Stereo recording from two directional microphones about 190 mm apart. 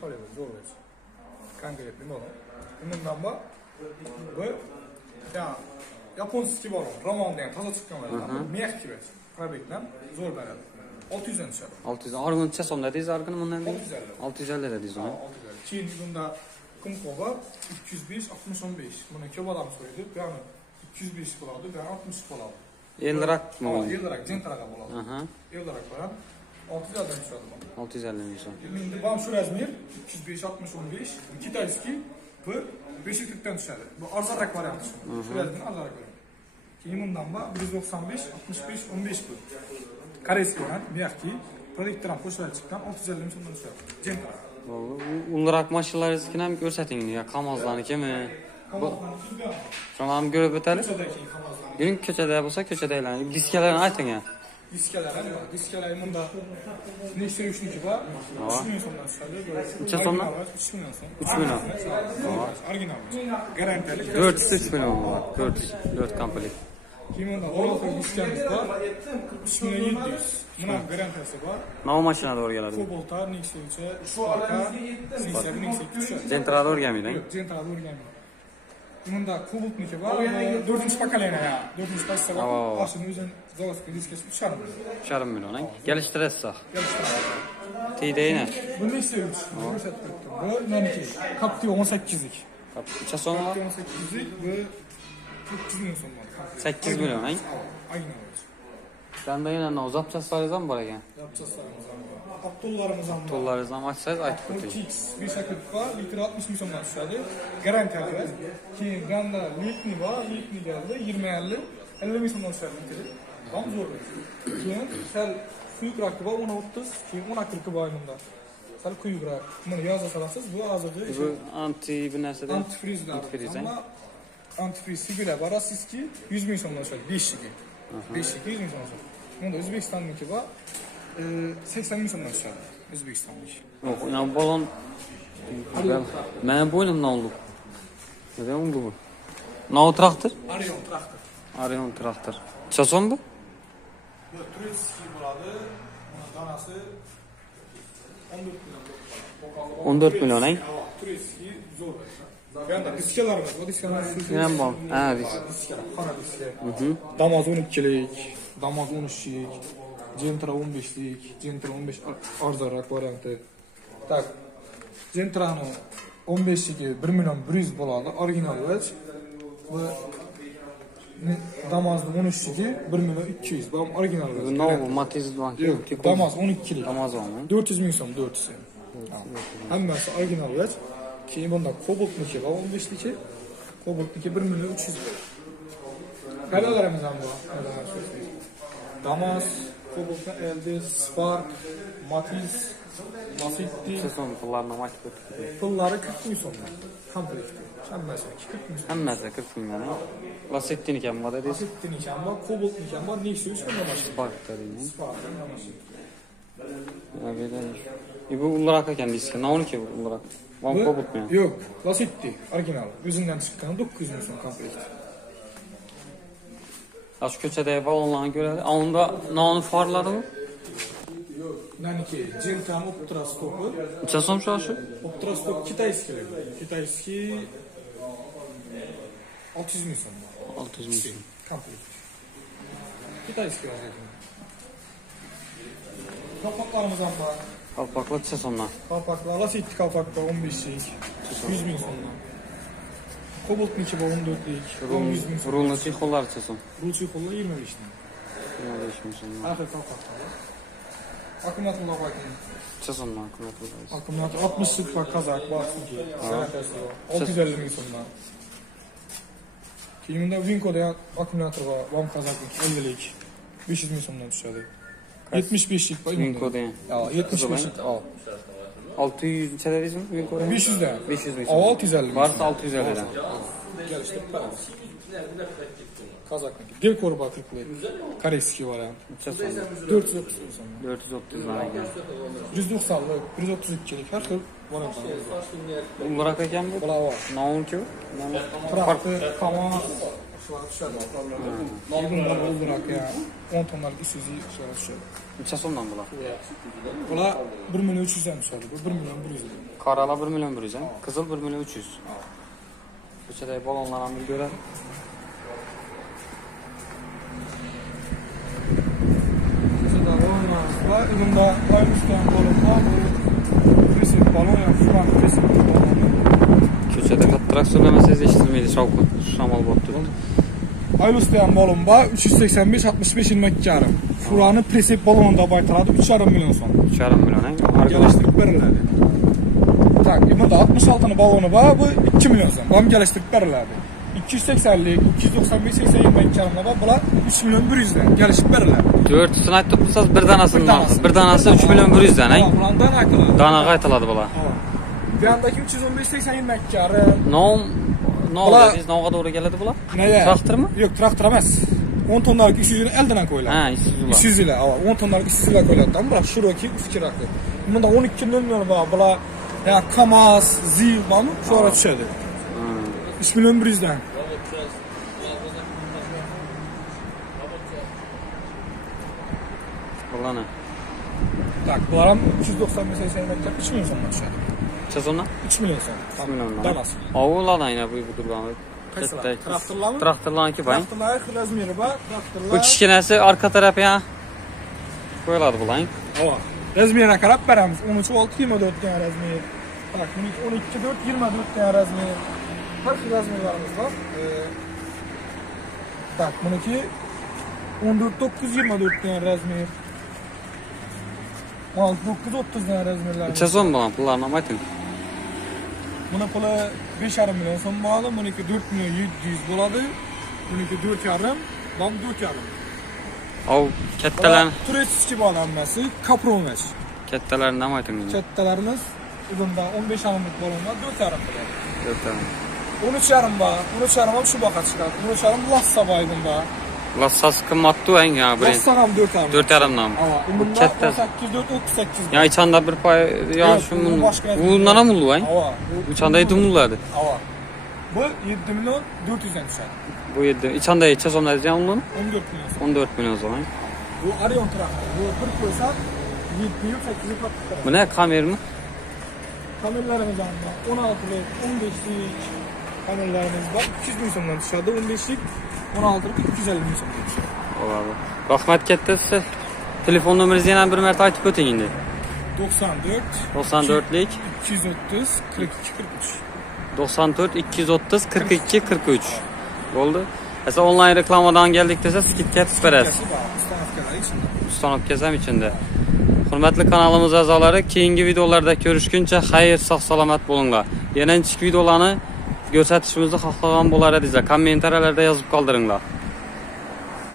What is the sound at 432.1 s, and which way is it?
Speech, centre (ahead or behind).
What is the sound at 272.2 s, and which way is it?
Speech, 10° left (ahead or behind).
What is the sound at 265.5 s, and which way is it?
Speech, 45° right (ahead or behind).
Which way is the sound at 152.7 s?
60° right (ahead or behind).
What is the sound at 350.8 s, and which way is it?
Speech, 45° right (ahead or behind).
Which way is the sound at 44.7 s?
Centre (ahead or behind).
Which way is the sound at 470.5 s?
5° left (ahead or behind).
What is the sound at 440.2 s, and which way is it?
Speech, 5° left (ahead or behind).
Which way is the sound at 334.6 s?
50° right (ahead or behind).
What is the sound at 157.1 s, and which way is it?
A man's voice, 35° right (ahead or behind).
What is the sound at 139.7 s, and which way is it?
Speech, centre (ahead or behind).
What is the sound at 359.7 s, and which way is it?
Speech, 55° right (ahead or behind).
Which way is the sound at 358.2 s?
30° right (ahead or behind).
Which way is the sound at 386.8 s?
55° right (ahead or behind).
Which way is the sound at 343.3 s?
Centre (ahead or behind).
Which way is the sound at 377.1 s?
5° left (ahead or behind).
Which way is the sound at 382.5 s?
Centre (ahead or behind).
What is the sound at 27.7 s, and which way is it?
A man's voice, centre (ahead or behind).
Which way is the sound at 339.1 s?
10° right (ahead or behind).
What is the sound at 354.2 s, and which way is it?
Speech, 50° right (ahead or behind).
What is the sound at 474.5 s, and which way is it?
Speech, centre (ahead or behind).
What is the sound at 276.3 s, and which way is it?
A man's voice, 25° right (ahead or behind).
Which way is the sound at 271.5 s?
45° right (ahead or behind).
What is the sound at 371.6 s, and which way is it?
Speech, 55° right (ahead or behind).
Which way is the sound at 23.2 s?
Centre (ahead or behind).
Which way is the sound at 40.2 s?
10° left (ahead or behind).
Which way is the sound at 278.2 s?
40° right (ahead or behind).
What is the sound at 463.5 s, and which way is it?
Speech, 5° left (ahead or behind).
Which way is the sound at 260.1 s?
60° right (ahead or behind).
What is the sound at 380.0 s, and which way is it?
Speech, 10° left (ahead or behind).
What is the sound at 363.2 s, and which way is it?
Speech, 50° right (ahead or behind).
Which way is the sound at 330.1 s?
45° right (ahead or behind).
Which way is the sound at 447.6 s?
10° left (ahead or behind).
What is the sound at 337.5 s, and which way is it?
Speech, 60° right (ahead or behind).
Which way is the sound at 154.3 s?
15° right (ahead or behind).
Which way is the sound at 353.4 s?
5° left (ahead or behind).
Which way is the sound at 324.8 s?
50° right (ahead or behind).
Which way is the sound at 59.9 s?
10° left (ahead or behind).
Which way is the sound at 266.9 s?
30° right (ahead or behind).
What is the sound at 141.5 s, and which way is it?
Speech, centre (ahead or behind).